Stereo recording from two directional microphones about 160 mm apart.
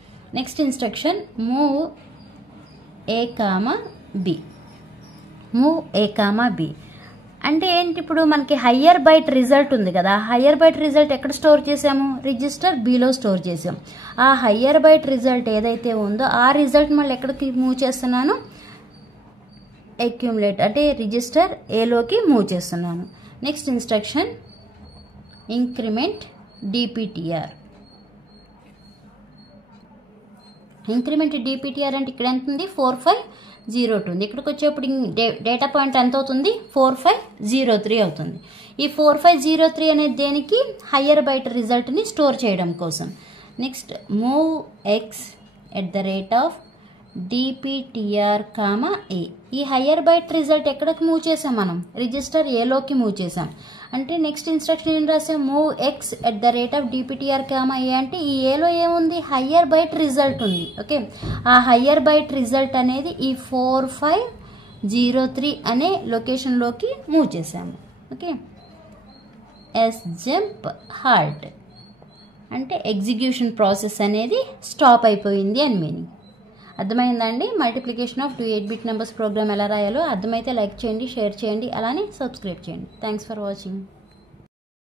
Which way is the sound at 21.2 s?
20° right (ahead or behind).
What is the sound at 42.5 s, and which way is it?
A woman's voice, 35° right (ahead or behind).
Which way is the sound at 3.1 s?
30° right (ahead or behind).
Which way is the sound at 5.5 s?
20° right (ahead or behind).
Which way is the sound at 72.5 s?
35° right (ahead or behind).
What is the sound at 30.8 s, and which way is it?
Speech, 25° right (ahead or behind).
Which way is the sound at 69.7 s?
30° right (ahead or behind).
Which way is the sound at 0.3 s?
35° right (ahead or behind).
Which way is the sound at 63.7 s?
30° right (ahead or behind).